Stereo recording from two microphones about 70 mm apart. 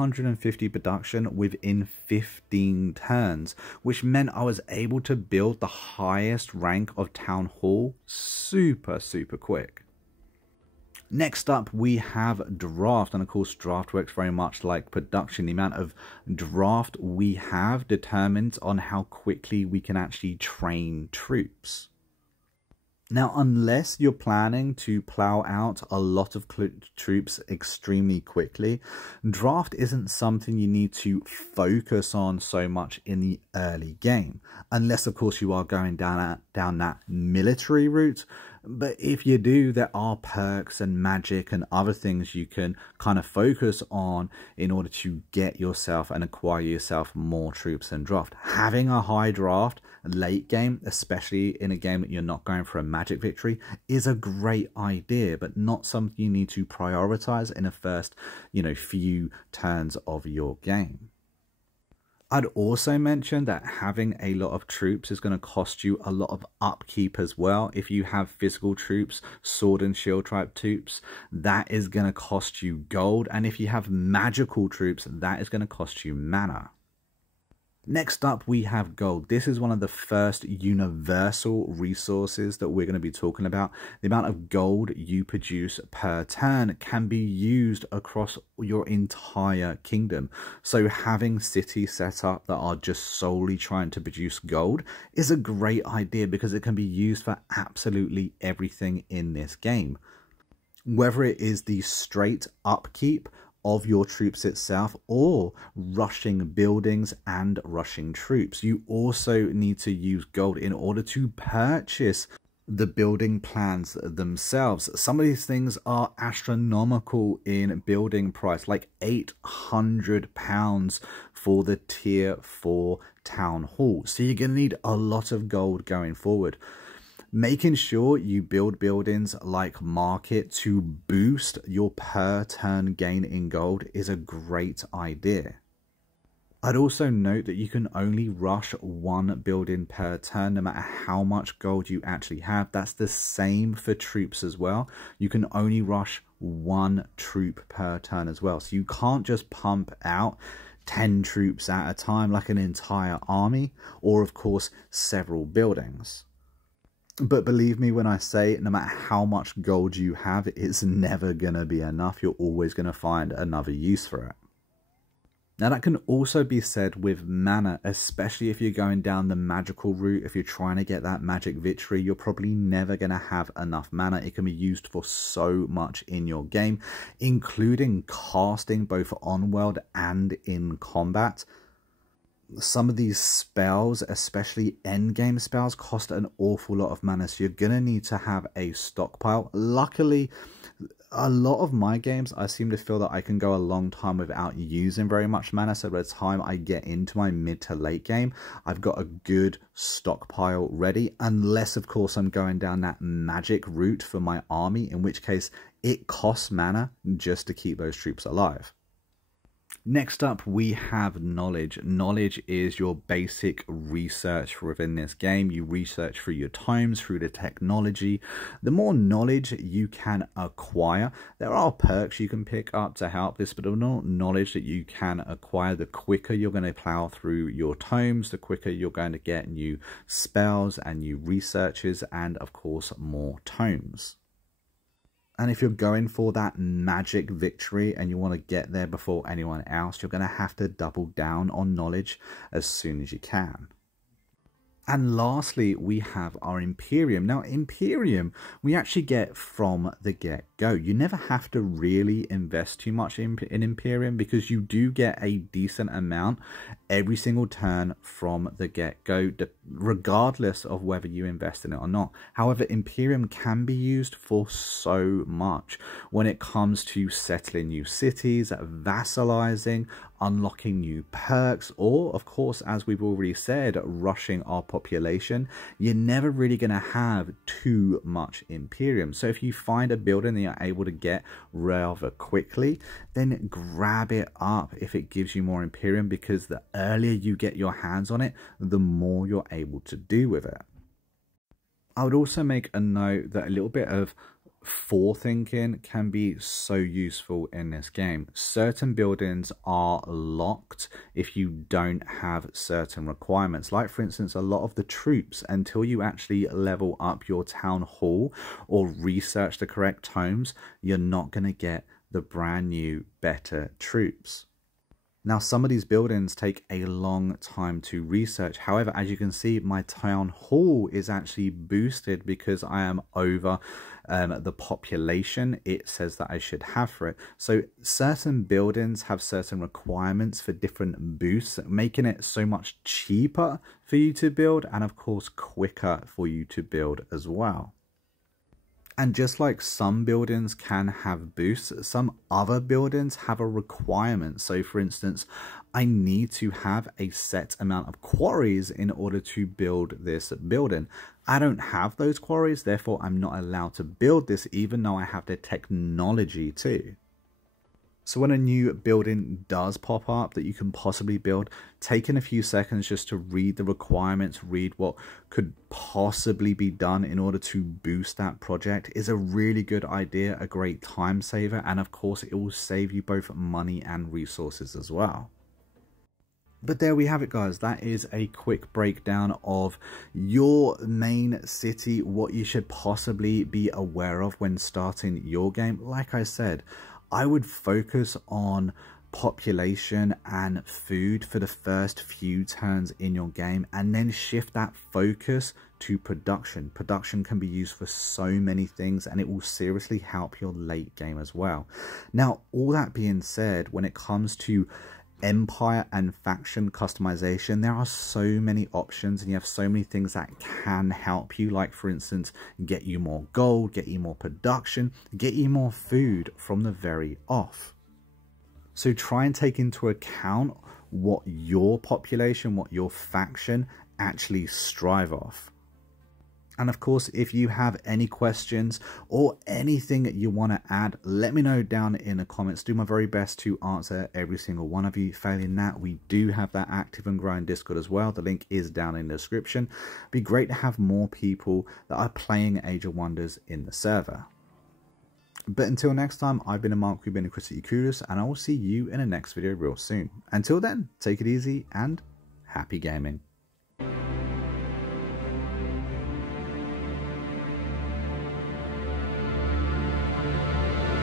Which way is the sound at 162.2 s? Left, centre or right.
Left.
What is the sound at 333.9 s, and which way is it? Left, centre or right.
Speech, left.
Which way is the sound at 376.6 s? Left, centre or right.
Left.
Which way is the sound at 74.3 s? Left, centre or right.
Left.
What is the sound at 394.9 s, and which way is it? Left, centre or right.
Speech, left.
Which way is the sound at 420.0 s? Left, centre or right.
Left.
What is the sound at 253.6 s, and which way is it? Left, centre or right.
Speech, left.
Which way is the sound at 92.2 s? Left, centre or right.
Left.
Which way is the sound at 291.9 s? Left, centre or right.
Left.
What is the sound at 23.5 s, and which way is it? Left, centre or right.
Speech, left.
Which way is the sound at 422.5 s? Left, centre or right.
Left.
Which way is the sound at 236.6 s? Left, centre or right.
Left.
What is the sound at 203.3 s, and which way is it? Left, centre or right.
Speech, left.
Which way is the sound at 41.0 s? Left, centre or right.
Left.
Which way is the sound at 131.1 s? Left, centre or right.
Left.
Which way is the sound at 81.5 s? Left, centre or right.
Left.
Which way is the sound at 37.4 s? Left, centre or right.
Left.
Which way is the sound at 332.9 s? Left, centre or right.
Left.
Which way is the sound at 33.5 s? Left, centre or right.
Left.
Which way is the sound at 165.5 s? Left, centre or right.
Left.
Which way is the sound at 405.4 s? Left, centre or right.
Left.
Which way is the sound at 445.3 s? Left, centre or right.
Left.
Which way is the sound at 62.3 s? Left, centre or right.
Left.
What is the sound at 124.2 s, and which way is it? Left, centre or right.
Speech, left.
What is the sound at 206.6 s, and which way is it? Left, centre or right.
Speech, left.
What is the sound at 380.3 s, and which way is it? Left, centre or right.
Speech, left.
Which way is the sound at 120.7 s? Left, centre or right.
Left.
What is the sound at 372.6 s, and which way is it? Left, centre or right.
Speech, left.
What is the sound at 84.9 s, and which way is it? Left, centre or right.
Speech, left.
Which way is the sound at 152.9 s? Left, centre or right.
Left.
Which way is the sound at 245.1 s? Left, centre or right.
Left.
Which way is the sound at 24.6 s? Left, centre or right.
Left.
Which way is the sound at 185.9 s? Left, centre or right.
Left.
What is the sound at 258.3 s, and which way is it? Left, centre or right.
Speech, left.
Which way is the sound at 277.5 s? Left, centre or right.
Left.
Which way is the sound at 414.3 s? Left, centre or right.
Left.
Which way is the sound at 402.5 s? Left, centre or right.
Left.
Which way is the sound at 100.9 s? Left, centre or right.
Left.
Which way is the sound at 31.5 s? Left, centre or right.
Left.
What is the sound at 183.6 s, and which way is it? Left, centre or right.
Speech, left.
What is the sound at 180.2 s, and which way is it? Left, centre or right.
Speech, left.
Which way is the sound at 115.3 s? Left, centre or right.
Left.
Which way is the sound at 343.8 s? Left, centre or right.
Left.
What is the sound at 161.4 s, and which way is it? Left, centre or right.
Speech, left.